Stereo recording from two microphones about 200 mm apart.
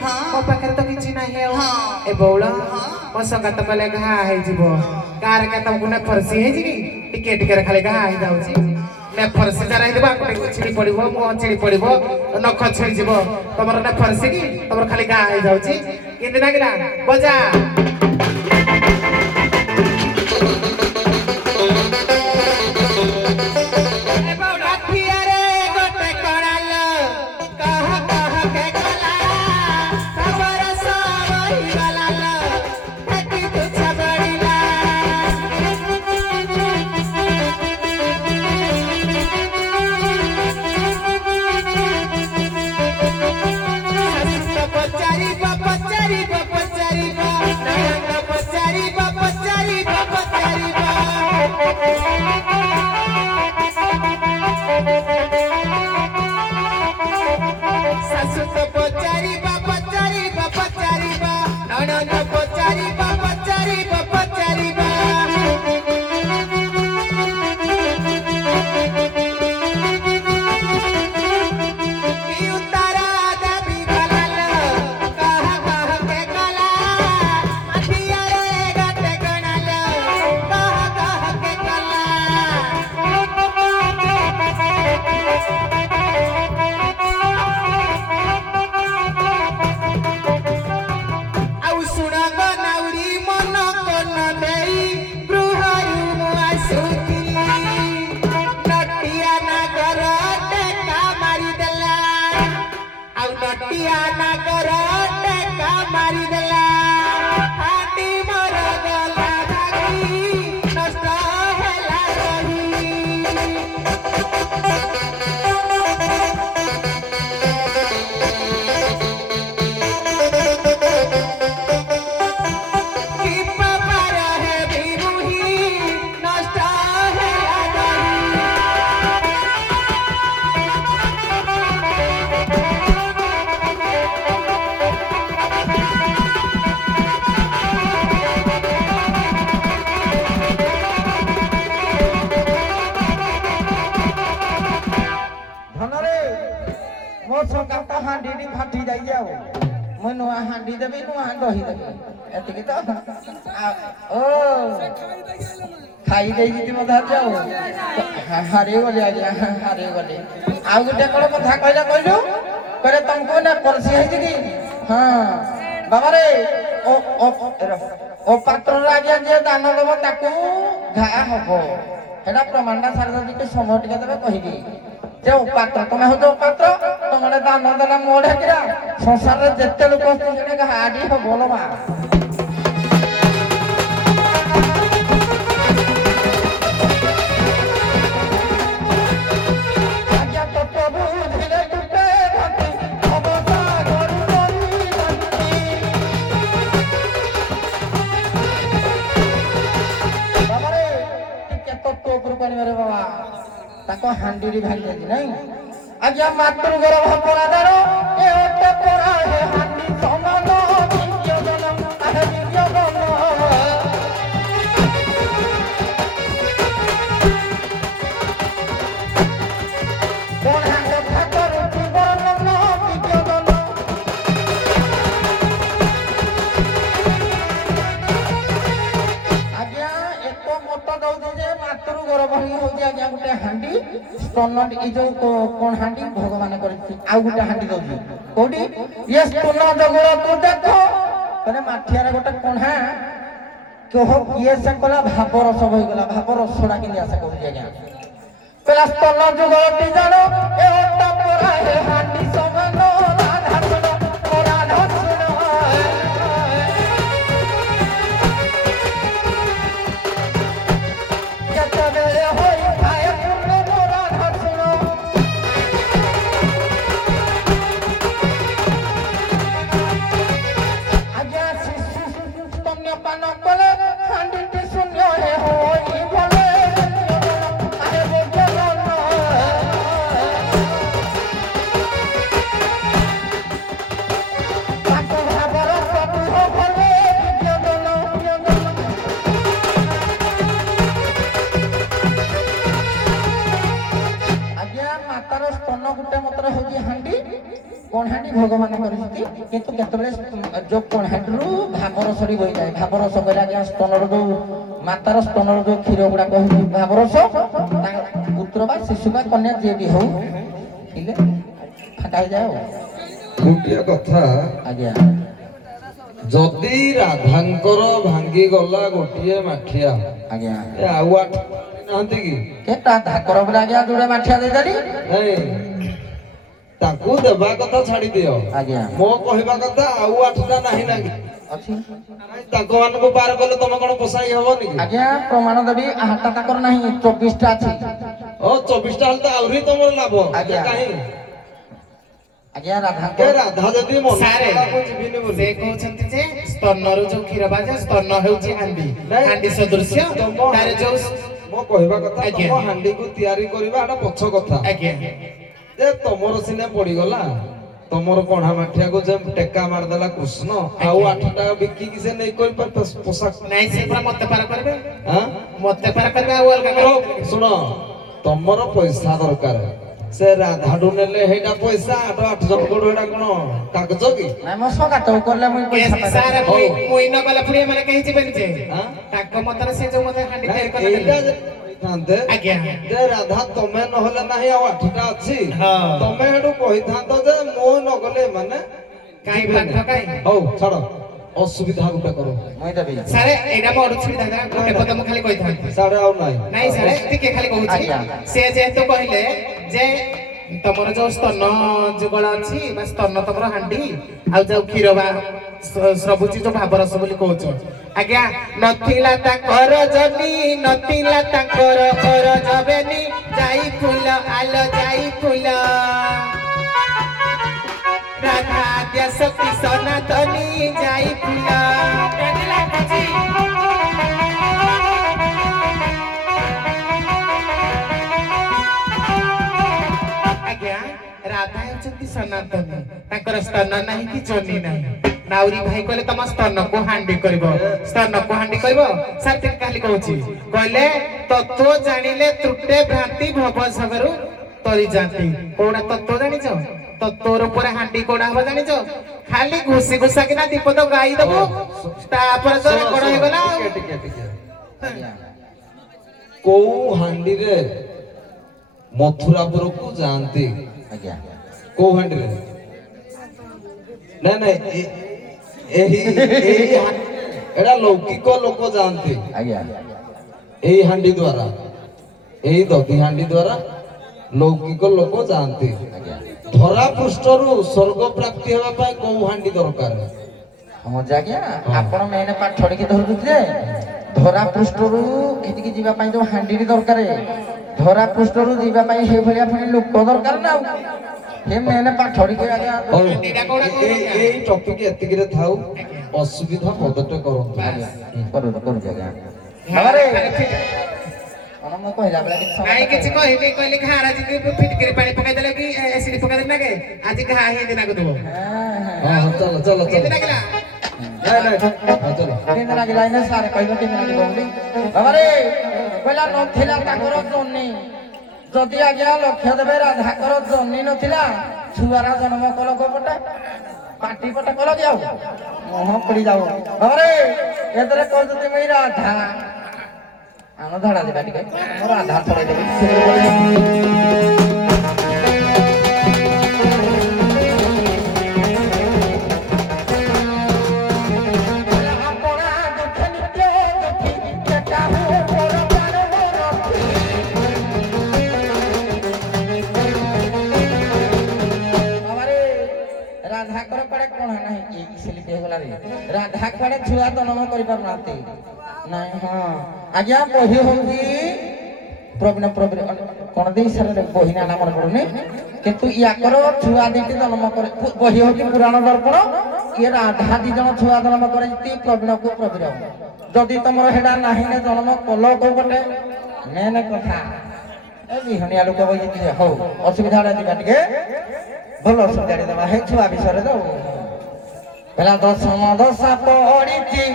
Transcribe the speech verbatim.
ମୋ ପାଖରେ ତ କିଛି ନାହିଁ ଆଉ ଏ ବଉଳ ମୋ ସଙ୍ଗାତ କଲେ ଘା ହେଇଯିବ ଗାଁରେ କେ ତମକୁ ନେଫରସି ହେଇଛି କି ଟିକେ ଟିକେ ଖାଲି ଘା ହେଇଯାଉଛି ନେଫରସି ଯାରା ହେଇଯିବ ଆକୁ ଛିଡ଼ି ପଡ଼ିବ ମୁହଁ ଛିଡ଼ି ପଡ଼ିବ ନଖ ଛିଡ଼ିଯିବ ତମର ନେଫରସି କି ତମର ଖାଲି ଘା ହେଇଯାଉଛି କେମିତି ଲାଗିଲା ବଜା हांडी देवी नुआ दही देवी एतिक तो ओ खाई देगी मत जाओ हारी गली आज्ञा हारी गली आ गोटे कौन कथा कहला कहलु करे तुमको ना परसी है कि हाँ बाबा रे ओ ओ ओ पात्र आज्ञा जे दान देव ताकू घा हबो हेडा प्रमाणटा सारदा के समय टिके देबे कहिबी जे ओ पात्र तुम हो तो पात्र तुमने दान देला मोढा किरा संसार रे जत्ते लोक असते घा आडी हबो लो मा ताको हांडी भांगी जाती नहीं आज्ञा मातृ गर्भ परादार ए ओटे परा हे हांडी समान दिव्य जनम आहे दिव्य जनम कोन हांडे ठाकर जीवन दिव्य जनम आज्ञा एक मत दउदे जे मातृ गर्भ ही हो जे आज्ञा गुटे हांडी स्तन ई जो कोन हांडी भगवान करछि आ गुटे हांडी दउछि कोडी ये स्तन जगुरा तू देखो तने माठियारे गुटे कोन्हा कोह किए से कला भाव रस होई गला भाव रसडा कि आशा करू जे पहला स्तन जगुरा ती जानो ए ओटा परा हे हांडी समान राधा सुनो राधा सुनो कतबे होई भगवान करछि किंतु केतबेले जो कोन हांडरू भावरसरी होई जाय भावरस कहला जे स्तनर जो मातार स्तनर जो क्षीर गुडा कहछि भावरस पुत्र बा शिशु बा कन्या जे भी हो ফাঁকাই যাও গোটিଏ କଥା ଆଜ୍ଞା ଯଦି ରାଧାଙ୍କର ଭାଙ୍ଗି ଗଲା ଗୋଟିଏ ମାଠିଆ ଆଜ୍ଞା ଏ ଆଉ ନାହାନ୍ତି କି କେଟା ଠାକୁର ପରେ ଆଜ୍ଞା ଯୋଡ଼େ ମାଠିଆ ଦେଇଦେଲି ତାକୁ ଦେବା କଥା ଛାଡ଼ି ଦିଅ ଆଜ୍ଞା ମୋ କହିବା କଥା ଆଉ ଆଠଟା ନାହିଁ ନା ଅଛି ତାଙ୍କ ମାନଙ୍କୁ ପାର କଲେ ତମେ କଣ ପୋଷାଇ ହବନି ଆଜ୍ଞା ପ୍ରମାଣ ଦେବି ଆଠଟା ତାଙ୍କର ନାହିଁ ଚବିଶ ଟା ଅଛି ଓ ଚବିଶ ଟା ହେଲେ ତ ଆହୁରି ତମର ଲାଭ ଆଜ୍ଞା କାହିଁ ଆଜ୍ଞା ରାଧା ରାଧା ଯଦି ସାରେ ସେ କହୁଛନ୍ତି ଯେ ସ୍ତନରୁ ଯୋଉ କ୍ଷୀର ବାଜେ ସ୍ତନ ହେଉଛି ହାଣ୍ଡି ହାଣ୍ଡି ସଦୃଶ୍ୟ ତାର ଯୋଉ ମୋ କହିବା କଥା ତମ ହାଣ୍ଡିକୁ ତିଆରି କରିବା ଏଟା ପଛ କଥା ଆଜ୍ଞା ଯେ ତମର ସିନେ ପଡିଗଲା ତମର କଣା ମାଠିଆକୁ ଯେ ଟେକା ମାରିଦେଲା କୃଷ୍ଣ ଆଉ ଆଠଟା ବିକିକି ସେ ନେଇ କରି ପୋଷାକ ନାଇଁ ସେ ପୁରା ମତେ ପାର କରିବେ ହଁ ମତେ ପାର କରିବେ ଆଉ ଅଲଗା ଶୁଣ ତମର ପଇସା ଦରକାର से राधाडू नेले हेडा पैसा आठ आठ जन कोड हेडा कोन कागज की नै म सका तो करले म पैसा सारा कोई कोई न गला पुरी माने कहि जेबेन जे हां ताको मतरे से जो मते हांडी तयार करले थांते आज्ञा जे राधा तमे न होले नाही आ आठटा अछि तमे हेडू कहि थांतो जे मो न गले माने काई पाठ काई हो छडो असुविधा गुटा करो মই দেবি सारे एडा मोर सुविधा दा गोटे पद म खाली कहि थांती सारे आउ नाही नाही सारे टिके खाली कहूची से जे तो कहिले जे तमर जो स्तन जुगल अछि बा स्तन तमर हांडी आ जो खीरबा स्रबुची जो भाबर सब बोली कहउछ आज्ञा नथिला ता कर जनी नथिला ता कर कर जबेनी जाई फूल आलो जाई फूल राधा आद्या शक्ति सनातनी जाई फूल नथिला कछि राधा होचंती सनातनी ताकर स्तन नाही कि जनी नाही नाउरी भाई कहले तम स्तन को हांडी करबो स्तन को हांडी करबो साथे काली कहूची कहले तत्व जानिले त्रुटे भ्रांति भव सबरु तरी जाती कोडा तत्व जानिचो तत्वर ऊपर हांडी कोडा हो जानिचो खाली घुसी घुसा किना दीपद गाई दबो तापर तो कोड हे गला टिके टिके को हांडी रे मथुरापुर को जानती आज्ञा को हांडी रे नहीं नहीं एही एही एडा लौकिक लोक जानती आज्ञा एही हांडी द्वारा एही दधी हांडी द्वारा लौकिक लोक जानती आज्ञा धरा पृष्ठरु स्वर्ग प्राप्ति हेबा पय को हांडी दरकार हम जाग्या आपण मेने पाठ छोड़ी के धरु जे धरा पृष्ठरु एति की जीवा पय जो हांडी दरकार धरा पृष्ठरु जीवा पय हे भलिया फणी लोक दरकार ना हे मेने पाठ छोड़ी के आगे ए ए टॉपिक एति के थाउ असुविधा पदटे करन करू करू जागा अरे हम म कहला बला कि नाही किछ कहि कहली घारा जी फिटकरी पानी पकाई देले कि एसिड पकाई देना के आज घा हे दिना को देबो हां चलो चलो चलो लागला नहीं नहीं चलो दिन लागला ने सारे कहलो दिन लागलो बोली बाबा रे कहला न थिला ताकर जन्नी जदि आज्ञा लक्ष्य देबे राधा कर जन्नी नथिला छुआरा जन्म कलक पटा पाटी पटा कल जाओ मोह पड़ी जाओ बाबा रे एतरे कह जति मई राधा आनो धड़ा देबा टिके मोर आधार पड़े देबे राधा कर पड़े कोन नाही एक स्लिप हे गला रे राधा पड़े छुआ जन्म करि पार नाते नाही हां आज्ञा बही होगी प्रवीण प्रवीण कोन दे सर बहिना नाम पड़ने किंतु या करो छुआ देती जन्म करे बही होगी पुराण दर्पण ये राधा दी जन छुआ जन्म करती प्रवीण को प्रवीण जदि तमर हेडा नाही ने जन्म कल को बटे मेन कथा ए बिहनिया लोक बही जे हो असुविधा रे दिबा टिके भलो सुधारी दबा हे छुआ विषय रे दो पहला दशम दशा पड़ी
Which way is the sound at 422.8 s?
Centre (ahead or behind).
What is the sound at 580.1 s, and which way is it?
A man's voice, 45° left (ahead or behind).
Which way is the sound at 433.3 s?
Centre (ahead or behind).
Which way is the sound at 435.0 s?
Centre (ahead or behind).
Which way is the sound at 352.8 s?
40° left (ahead or behind).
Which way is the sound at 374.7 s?
Centre (ahead or behind).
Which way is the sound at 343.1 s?
40° left (ahead or behind).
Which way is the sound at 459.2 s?
35° left (ahead or behind).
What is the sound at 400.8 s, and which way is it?
A man's voice, 40° left (ahead or behind).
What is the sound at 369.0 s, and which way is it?
A man's voice, 40° left (ahead or behind).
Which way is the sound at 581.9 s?
45° left (ahead or behind).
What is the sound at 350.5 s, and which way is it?
Speech, 40° left (ahead or behind).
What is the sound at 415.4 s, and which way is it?
Music, centre (ahead or behind).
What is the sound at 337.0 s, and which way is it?
A woman's voice, centre (ahead or behind).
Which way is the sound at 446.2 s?
Centre (ahead or behind).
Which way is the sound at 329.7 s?
35° left (ahead or behind).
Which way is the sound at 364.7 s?
40° left (ahead or behind).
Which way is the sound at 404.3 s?
5° right (ahead or behind).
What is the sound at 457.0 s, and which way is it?
A man's voice, 35° left (ahead or behind).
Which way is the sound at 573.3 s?
45° left (ahead or behind).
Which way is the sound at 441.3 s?
Centre (ahead or behind).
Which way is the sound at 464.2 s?
35° left (ahead or behind).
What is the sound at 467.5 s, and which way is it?
A man's voice, 35° left (ahead or behind).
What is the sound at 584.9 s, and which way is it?
A man's voice, 45° left (ahead or behind).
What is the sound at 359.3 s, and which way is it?
A man's voice, 40° left (ahead or behind).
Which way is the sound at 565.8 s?
45° left (ahead or behind).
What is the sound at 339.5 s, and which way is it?
Speech, 40° left (ahead or behind).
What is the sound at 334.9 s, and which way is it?
A woman's voice, centre (ahead or behind).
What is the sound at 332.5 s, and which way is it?
Speech, 40° left (ahead or behind).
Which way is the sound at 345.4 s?
40° left (ahead or behind).